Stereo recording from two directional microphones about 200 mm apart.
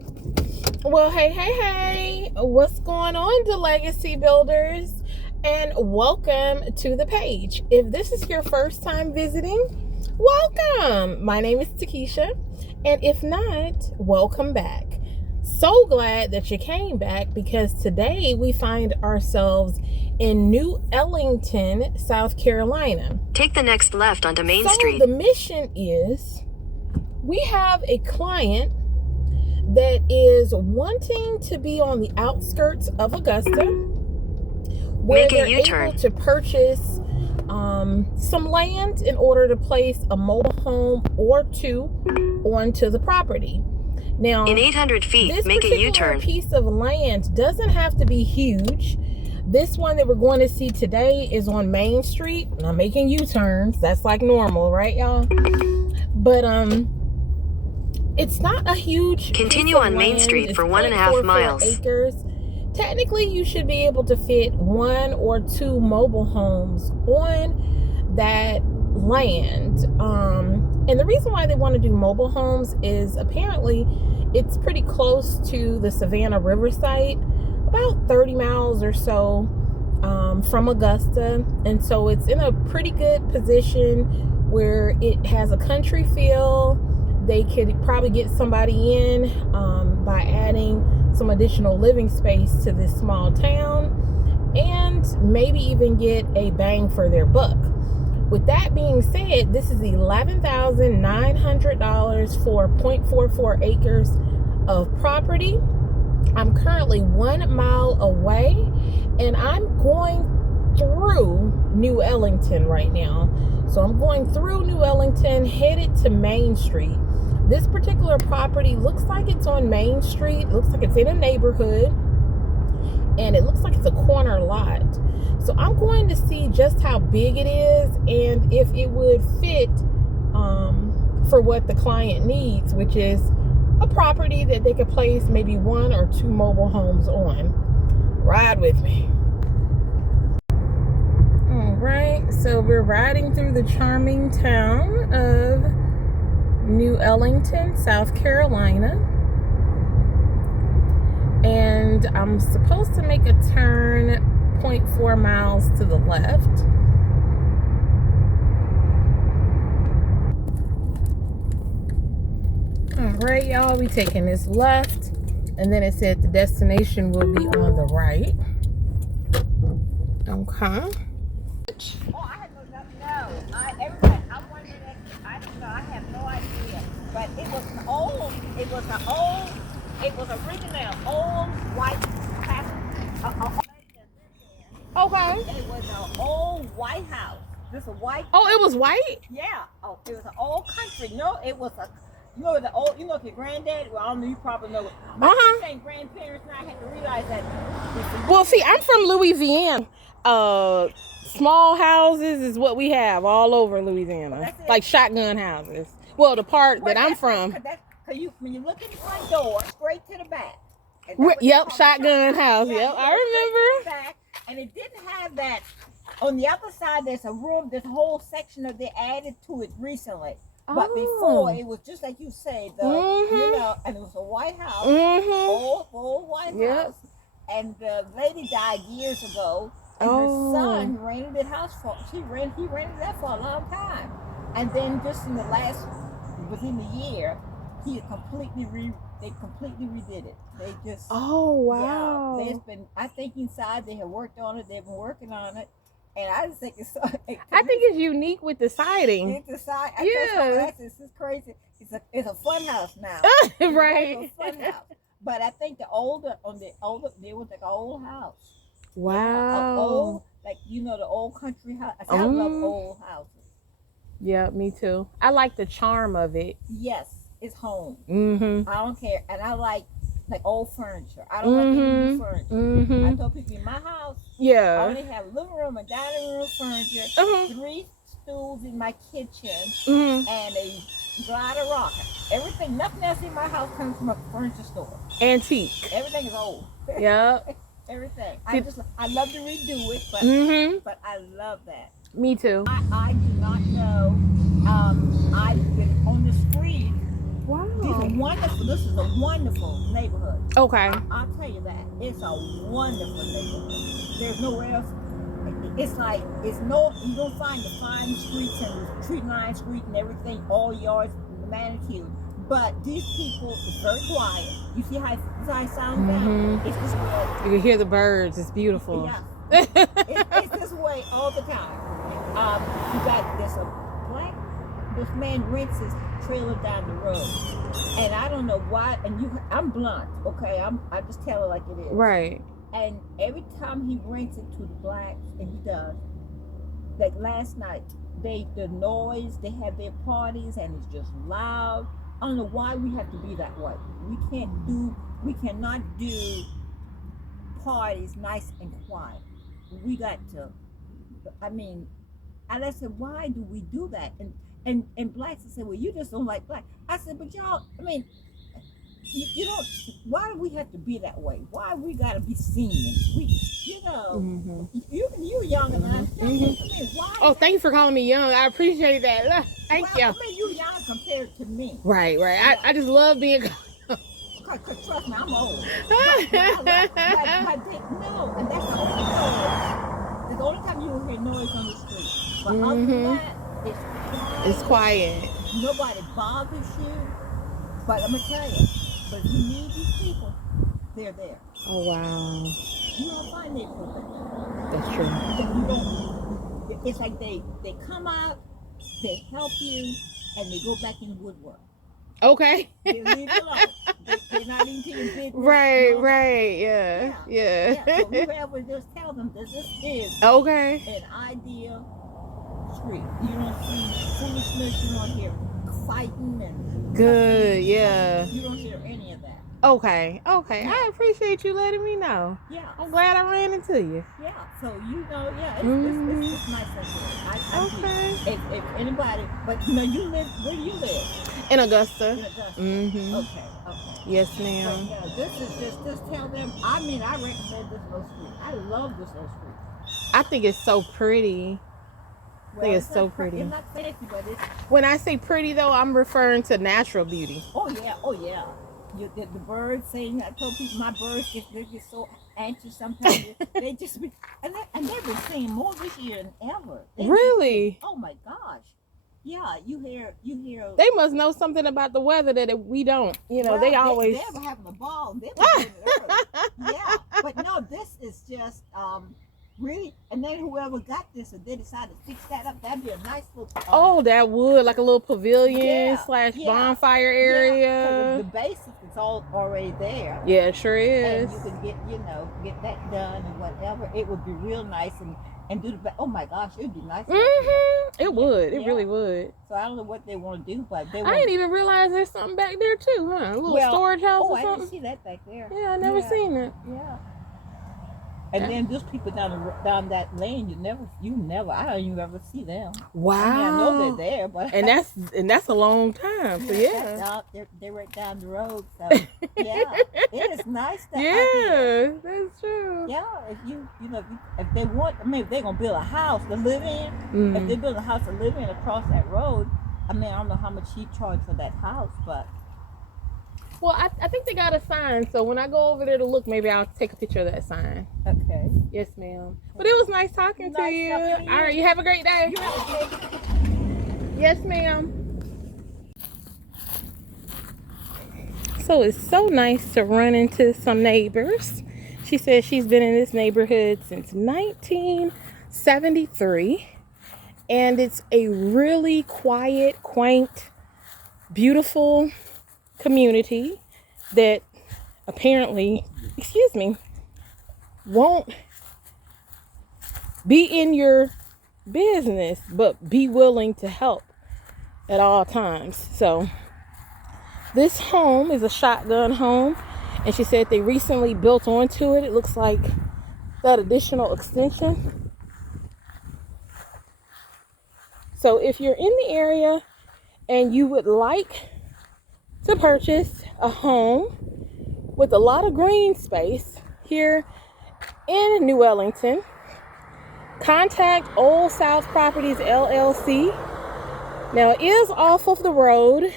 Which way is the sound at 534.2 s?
45° right (ahead or behind).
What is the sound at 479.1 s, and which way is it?
Speech, 25° right (ahead or behind).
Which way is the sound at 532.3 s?
30° left (ahead or behind).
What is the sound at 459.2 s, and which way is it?
A woman's voice, 30° right (ahead or behind).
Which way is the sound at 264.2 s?
55° right (ahead or behind).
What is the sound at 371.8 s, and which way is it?
Speech, 60° right (ahead or behind).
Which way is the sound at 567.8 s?
30° right (ahead or behind).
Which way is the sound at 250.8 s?
15° right (ahead or behind).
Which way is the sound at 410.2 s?
60° right (ahead or behind).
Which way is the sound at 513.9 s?
20° right (ahead or behind).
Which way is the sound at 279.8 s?
55° right (ahead or behind).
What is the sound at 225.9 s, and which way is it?
Speech, 35° right (ahead or behind).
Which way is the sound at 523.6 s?
50° right (ahead or behind).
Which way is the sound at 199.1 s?
10° right (ahead or behind).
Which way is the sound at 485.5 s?
25° right (ahead or behind).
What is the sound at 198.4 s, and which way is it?
Speech, 40° right (ahead or behind).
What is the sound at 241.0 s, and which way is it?
A woman's voice, 60° right (ahead or behind).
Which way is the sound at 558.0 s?
35° right (ahead or behind).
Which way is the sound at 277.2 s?
60° right (ahead or behind).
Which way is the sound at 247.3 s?
50° right (ahead or behind).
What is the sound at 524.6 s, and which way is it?
Speech, 55° right (ahead or behind).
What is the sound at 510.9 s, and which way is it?
Speech, 60° right (ahead or behind).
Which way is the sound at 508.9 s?
60° right (ahead or behind).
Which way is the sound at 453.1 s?
45° right (ahead or behind).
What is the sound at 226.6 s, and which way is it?
Speech, 50° right (ahead or behind).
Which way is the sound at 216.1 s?
55° left (ahead or behind).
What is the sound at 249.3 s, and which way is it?
A woman's voice, 15° right (ahead or behind).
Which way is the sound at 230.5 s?
15° right (ahead or behind).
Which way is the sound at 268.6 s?
10° right (ahead or behind).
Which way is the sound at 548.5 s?
40° right (ahead or behind).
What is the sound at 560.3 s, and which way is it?
Speech, 25° right (ahead or behind).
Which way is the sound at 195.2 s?
60° right (ahead or behind).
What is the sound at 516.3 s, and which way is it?
Speech, 15° right (ahead or behind).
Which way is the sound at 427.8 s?
55° right (ahead or behind).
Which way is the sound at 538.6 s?
45° right (ahead or behind).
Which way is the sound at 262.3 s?
55° right (ahead or behind).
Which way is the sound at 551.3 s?
40° right (ahead or behind).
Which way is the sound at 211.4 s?
55° right (ahead or behind).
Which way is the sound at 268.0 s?
60° right (ahead or behind).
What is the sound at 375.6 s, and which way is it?
Speech, 55° right (ahead or behind).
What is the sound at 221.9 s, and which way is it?
Speech, 15° right (ahead or behind).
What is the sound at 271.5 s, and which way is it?
Speech, 60° right (ahead or behind).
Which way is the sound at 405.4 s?
55° right (ahead or behind).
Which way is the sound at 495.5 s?
60° right (ahead or behind).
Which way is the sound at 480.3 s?
55° right (ahead or behind).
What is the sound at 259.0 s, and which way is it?
A woman's voice, 55° right (ahead or behind).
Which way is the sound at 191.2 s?
5° right (ahead or behind).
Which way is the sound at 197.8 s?
Centre (ahead or behind).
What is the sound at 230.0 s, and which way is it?
A child's voice, 60° right (ahead or behind).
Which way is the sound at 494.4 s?
60° right (ahead or behind).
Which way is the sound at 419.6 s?
55° right (ahead or behind).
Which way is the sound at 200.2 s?
35° right (ahead or behind).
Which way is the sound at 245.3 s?
20° right (ahead or behind).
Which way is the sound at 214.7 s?
10° right (ahead or behind).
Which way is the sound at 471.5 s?
20° right (ahead or behind).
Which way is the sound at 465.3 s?
55° right (ahead or behind).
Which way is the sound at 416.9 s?
55° right (ahead or behind).